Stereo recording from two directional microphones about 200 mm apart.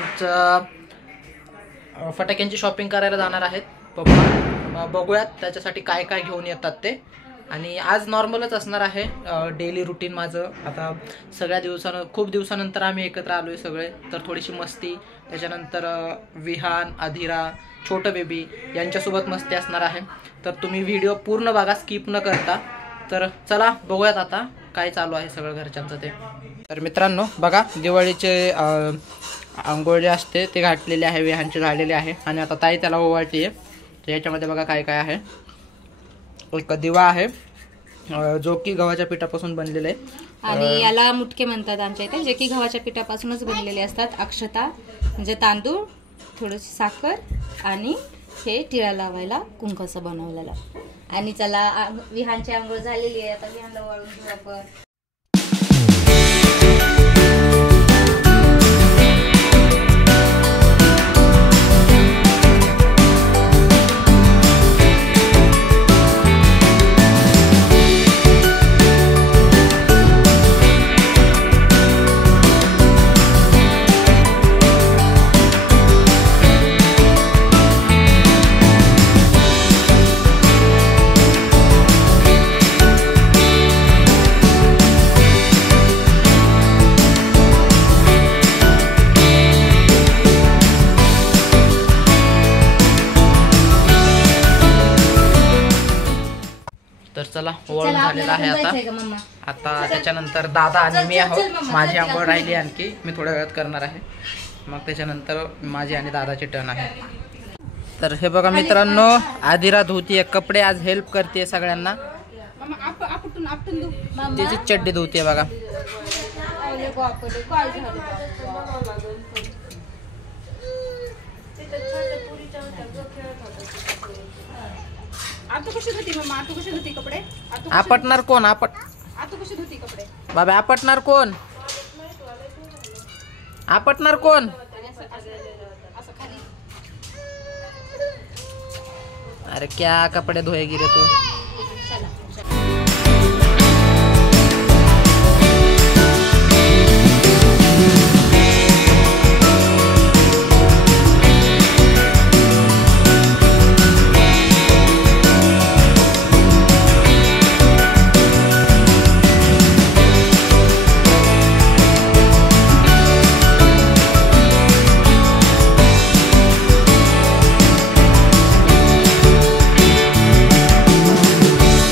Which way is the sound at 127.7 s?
15° left (ahead or behind).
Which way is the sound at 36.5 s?
Centre (ahead or behind).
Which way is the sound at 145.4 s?
Centre (ahead or behind).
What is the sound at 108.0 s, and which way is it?
Speech, 10° left (ahead or behind).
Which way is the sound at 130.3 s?
30° left (ahead or behind).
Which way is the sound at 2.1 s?
5° right (ahead or behind).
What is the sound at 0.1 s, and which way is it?
Speech, 5° right (ahead or behind).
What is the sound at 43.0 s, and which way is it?
A woman's voice, 45° right (ahead or behind).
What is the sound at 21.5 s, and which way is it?
Speech, 5° right (ahead or behind).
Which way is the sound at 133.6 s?
35° left (ahead or behind).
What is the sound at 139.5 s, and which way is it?
Speech, 30° left (ahead or behind).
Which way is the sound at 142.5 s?
Centre (ahead or behind).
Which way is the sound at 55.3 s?
Centre (ahead or behind).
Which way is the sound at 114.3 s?
15° left (ahead or behind).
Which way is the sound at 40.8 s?
40° right (ahead or behind).